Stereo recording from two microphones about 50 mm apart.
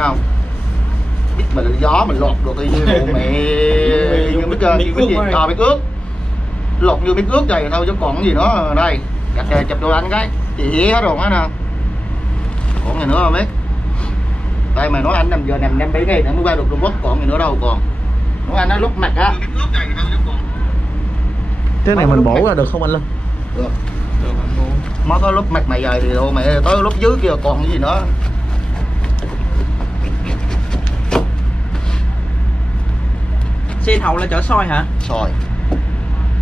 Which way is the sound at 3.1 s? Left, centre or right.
Centre.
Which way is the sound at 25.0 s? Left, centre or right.
Left.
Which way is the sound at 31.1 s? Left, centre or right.
Centre.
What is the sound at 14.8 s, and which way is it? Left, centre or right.
Speech, left.